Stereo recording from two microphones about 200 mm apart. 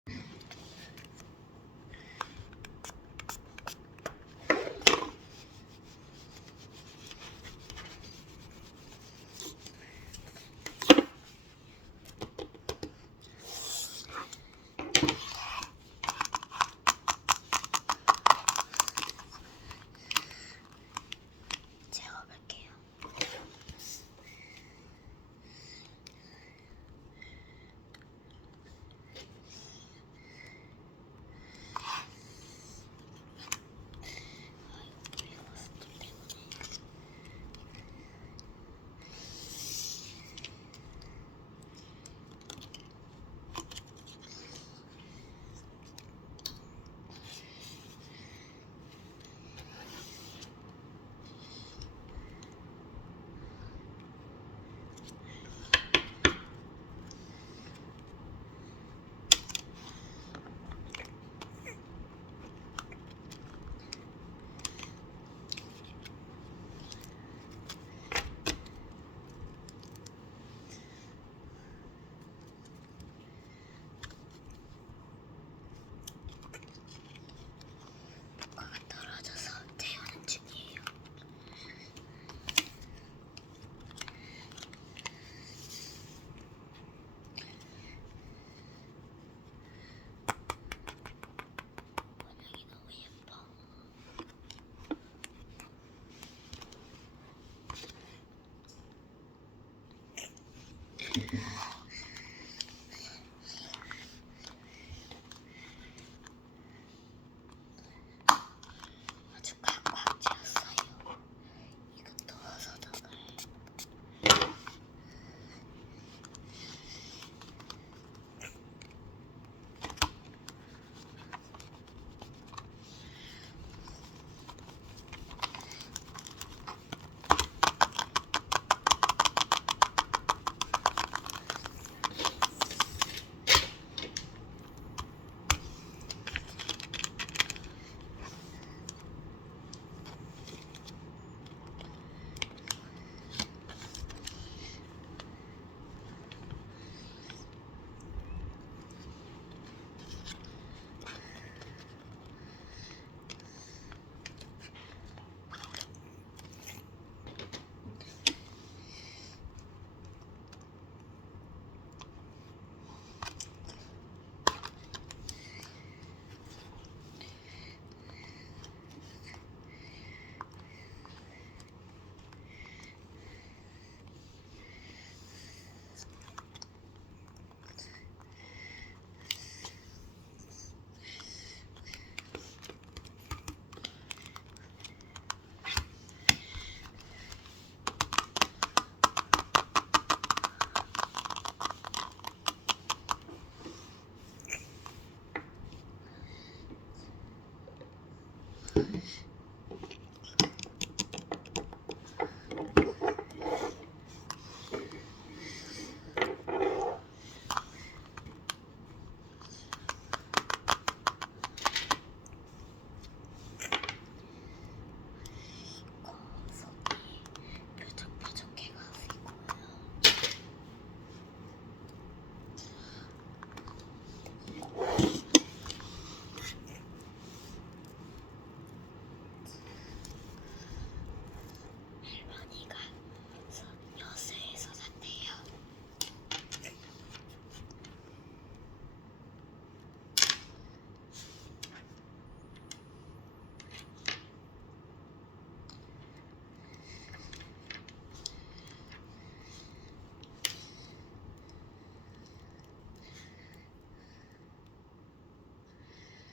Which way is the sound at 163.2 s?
Centre (ahead or behind).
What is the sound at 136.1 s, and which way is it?
Typing, 5° left (ahead or behind).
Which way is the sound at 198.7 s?
Centre (ahead or behind).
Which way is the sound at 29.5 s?
10° left (ahead or behind).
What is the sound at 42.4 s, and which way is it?
Biting, 30° left (ahead or behind).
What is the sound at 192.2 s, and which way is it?
Horse, 10° right (ahead or behind).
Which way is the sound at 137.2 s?
Centre (ahead or behind).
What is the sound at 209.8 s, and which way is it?
Horse, 5° right (ahead or behind).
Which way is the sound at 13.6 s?
10° right (ahead or behind).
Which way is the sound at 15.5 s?
Centre (ahead or behind).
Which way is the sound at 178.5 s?
5° left (ahead or behind).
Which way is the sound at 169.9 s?
40° right (ahead or behind).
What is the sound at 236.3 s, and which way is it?
Cutlery, centre (ahead or behind).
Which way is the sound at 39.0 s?
45° left (ahead or behind).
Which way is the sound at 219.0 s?
5° right (ahead or behind).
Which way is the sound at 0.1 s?
Centre (ahead or behind).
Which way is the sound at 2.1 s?
5° right (ahead or behind).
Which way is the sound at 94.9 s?
30° right (ahead or behind).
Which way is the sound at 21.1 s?
5° left (ahead or behind).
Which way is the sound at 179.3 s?
5° left (ahead or behind).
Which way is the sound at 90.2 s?
5° right (ahead or behind).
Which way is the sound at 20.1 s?
5° left (ahead or behind).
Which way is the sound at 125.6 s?
5° right (ahead or behind).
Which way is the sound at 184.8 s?
10° right (ahead or behind).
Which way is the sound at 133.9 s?
50° left (ahead or behind).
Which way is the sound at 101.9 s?
5° left (ahead or behind).